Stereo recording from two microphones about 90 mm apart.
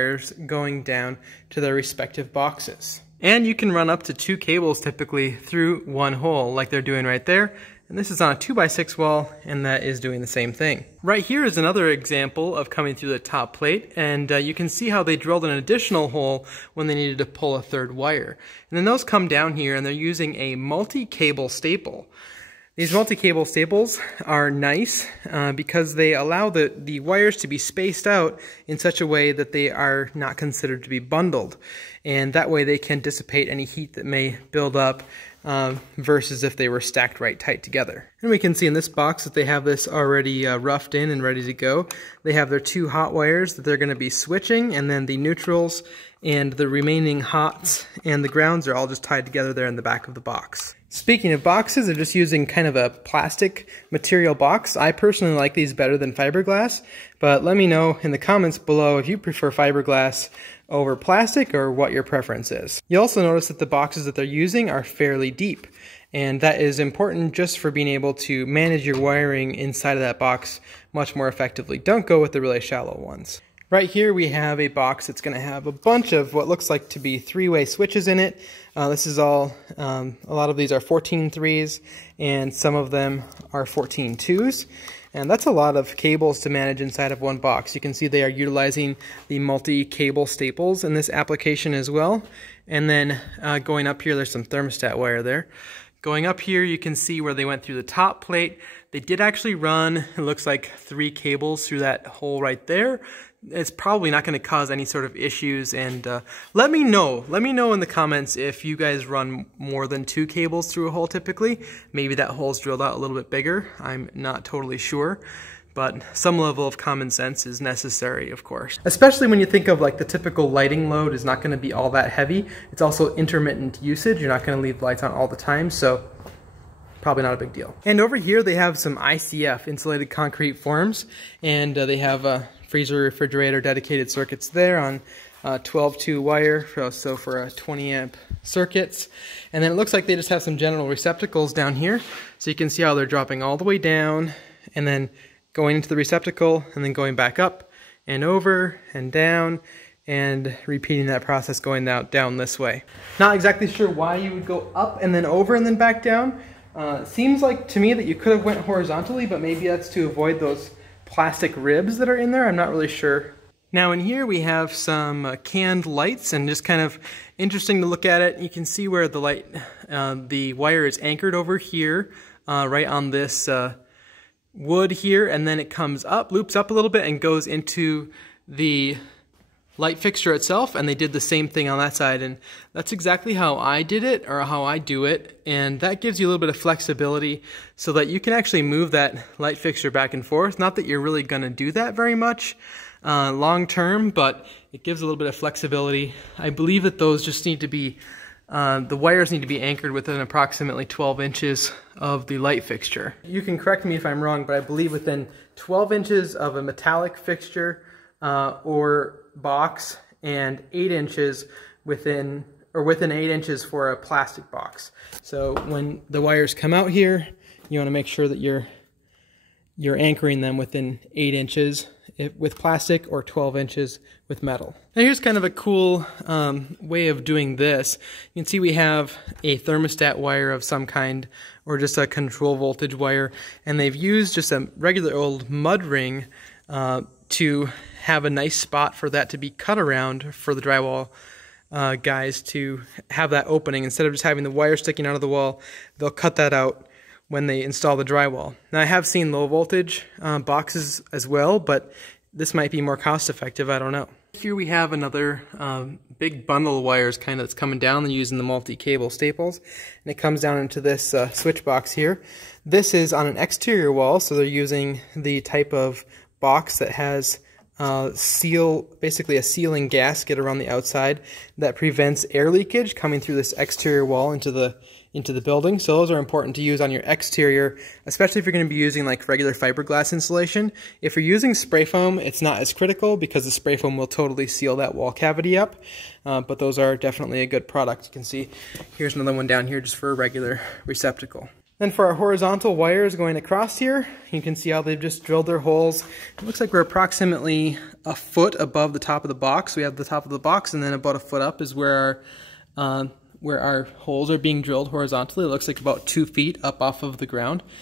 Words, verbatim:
going down to their respective boxes. And you can run up to two cables typically through one hole like they're doing right there. And this is on a two by six wall, and that is doing the same thing. Right here is another example of coming through the top plate, and uh, you can see how they drilled an additional hole when they needed to pull a third wire. And then those come down here, and they're using a multi-cable staple. These multi-cable staples are nice uh, because they allow the, the wires to be spaced out in such a way that they are not considered to be bundled. And that way they can dissipate any heat that may build up uh, versus if they were stacked right tight together. And we can see in this box that they have this already uh, roughed in and ready to go. They have their two hot wires that they're going to be switching, and then the neutrals and the remaining hots and the grounds are all just tied together there in the back of the box. Speaking of boxes, they're just using kind of a plastic material box. I personally like these better than fiberglass, but let me know in the comments below if you prefer fiberglass over plastic or what your preference is. You'll also notice that the boxes that they're using are fairly deep, and that is important just for being able to manage your wiring inside of that box much more effectively. Don't go with the really shallow ones. Right here we have a box that's going to have a bunch of what looks like to be three-way switches in it. Uh, this is all, um, a lot of these are fourteen threes, and some of them are fourteen twos. And that's a lot of cables to manage inside of one box. You can see they are utilizing the multi-cable staples in this application as well. And then uh, going up here, there's some thermostat wire there. Going up here, you can see where they went through the top plate. They did actually run, it looks like, three cables through that hole right there. It's probably not going to cause any sort of issues, and uh, let me know. Let me know in the comments if you guys run more than two cables through a hole typically. Maybe that hole's drilled out a little bit bigger. I'm not totally sure, but some level of common sense is necessary, of course. Especially when you think of like the typical lighting load is not going to be all that heavy. It's also intermittent usage. You're not going to leave the lights on all the time, so probably not a big deal. And over here they have some I C F, insulated concrete forms, and uh, they have a freezer, refrigerator, dedicated circuits there on uh, twelve two wire, so for a twenty amp circuits. And then it looks like they just have some general receptacles down here, so you can see how they're dropping all the way down and then going into the receptacle and then going back up and over and down and repeating that process going out down this way. Not exactly sure why you would go up and then over and then back down. Uh, seems like to me that you could have went horizontally, but maybe that's to avoid those plastic ribs that are in there. I'm not really sure. Now in here we have some uh, canned lights, and just kind of interesting to look at it. You can see where the light Uh, the wire is anchored over here, uh, right on this uh, wood here, and then it comes up, loops up a little bit, and goes into the light fixture itself. And they did the same thing on that side, and that's exactly how I did it, or how I do it. And that gives you a little bit of flexibility so that you can actually move that light fixture back and forth. Not that you're really going to do that very much uh, long term, but it gives a little bit of flexibility. I believe that those just need to be Uh, the wires need to be anchored within approximately twelve inches of the light fixture. You can correct me if I'm wrong, but I believe within twelve inches of a metallic fixture uh, or box, and eight inches within, or within eight inches for a plastic box. So when the wires come out here, you want to make sure that you're you're anchoring them within eight inches with plastic, or twelve inches with metal. Now here's kind of a cool um, way of doing this. You can see we have a thermostat wire of some kind, or just a control voltage wire, and they've used just a regular old mud ring uh, to have a nice spot for that to be cut around for the drywall uh, guys to have that opening. Instead of just having the wire sticking out of the wall, they'll cut that out when they install the drywall. Now I have seen low voltage uh, boxes as well, but this might be more cost effective, I don't know. Here we have another um, big bundle of wires kind of that's coming down. They're using the multi-cable staples, and it comes down into this uh, switch box here. This is on an exterior wall, so they're using the type of box that has uh, seal, basically a sealing gasket around the outside that prevents air leakage coming through this exterior wall into the into the building. So those are important to use on your exterior, especially if you're going to be using like regular fiberglass insulation. If you're using spray foam, it's not as critical because the spray foam will totally seal that wall cavity up, uh, but those are definitely a good product. You can see here's another one down here just for a regular receptacle. Then for our horizontal wires going across here, you can see how they've just drilled their holes. It looks like we're approximately a foot above the top of the box. We have the top of the box, and then about a foot up is where our uh, where our holes are being drilled horizontally. It looks like about two feet up off of the ground.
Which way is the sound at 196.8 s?
90° left.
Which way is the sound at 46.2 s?
70° left (ahead or behind).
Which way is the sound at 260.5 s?
20° left (ahead or behind).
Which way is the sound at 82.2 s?
25° left (ahead or behind).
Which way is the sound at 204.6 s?
40° left (ahead or behind).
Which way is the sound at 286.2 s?
90° left.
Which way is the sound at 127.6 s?
30° left (ahead or behind).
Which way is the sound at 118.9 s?
40° left (ahead or behind).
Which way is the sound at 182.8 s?
80° left.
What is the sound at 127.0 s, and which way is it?
Speech, 40° left (ahead or behind).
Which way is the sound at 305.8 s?
45° left (ahead or behind).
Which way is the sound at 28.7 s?
50° left (ahead or behind).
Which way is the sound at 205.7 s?
60° left (ahead or behind).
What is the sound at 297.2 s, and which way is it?
Speech, 15° left (ahead or behind).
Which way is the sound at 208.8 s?
40° left (ahead or behind).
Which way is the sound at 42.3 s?
35° left (ahead or behind).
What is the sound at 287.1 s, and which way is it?
Speech, 40° left (ahead or behind).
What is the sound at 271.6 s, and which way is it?
Speech, 30° left (ahead or behind).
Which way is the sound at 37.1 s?
30° left (ahead or behind).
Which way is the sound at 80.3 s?
55° left (ahead or behind).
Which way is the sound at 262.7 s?
45° left (ahead or behind).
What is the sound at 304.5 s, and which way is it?
Speech, 90° left.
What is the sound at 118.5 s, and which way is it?
Speech, 25° left (ahead or behind).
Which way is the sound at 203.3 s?
30° left (ahead or behind).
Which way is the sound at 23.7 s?
25° left (ahead or behind).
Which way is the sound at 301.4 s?
70° left (ahead or behind).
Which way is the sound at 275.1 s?
90° left.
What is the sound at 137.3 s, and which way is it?
Speech, 55° left (ahead or behind).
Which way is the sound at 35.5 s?
45° left (ahead or behind).